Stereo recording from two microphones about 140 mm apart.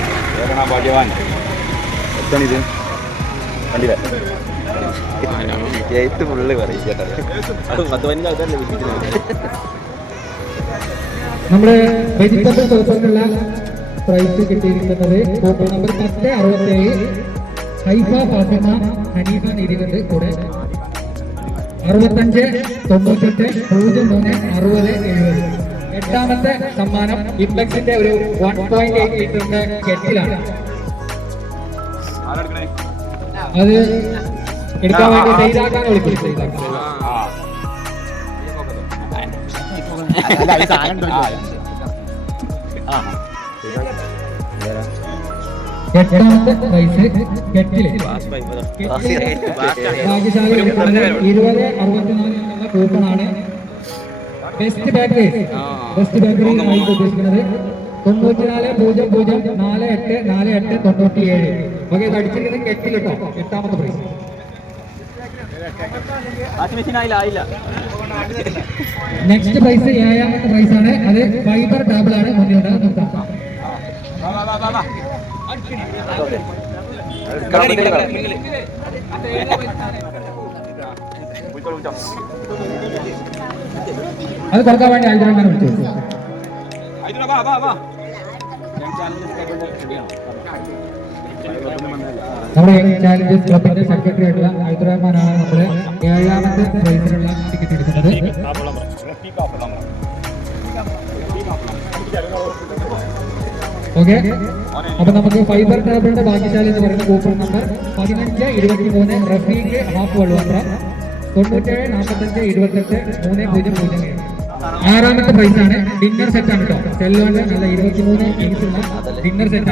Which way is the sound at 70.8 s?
20° left (ahead or behind).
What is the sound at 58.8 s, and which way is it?
A man's voice, 10° left (ahead or behind).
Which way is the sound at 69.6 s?
10° left (ahead or behind).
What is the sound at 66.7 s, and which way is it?
Speech, 25° left (ahead or behind).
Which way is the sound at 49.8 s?
25° left (ahead or behind).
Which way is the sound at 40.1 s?
35° left (ahead or behind).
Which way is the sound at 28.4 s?
Centre (ahead or behind).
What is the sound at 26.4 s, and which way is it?
Music, 10° left (ahead or behind).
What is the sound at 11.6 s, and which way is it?
Speech, 10° left (ahead or behind).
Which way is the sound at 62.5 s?
15° right (ahead or behind).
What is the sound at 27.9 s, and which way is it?
Speech, 20° right (ahead or behind).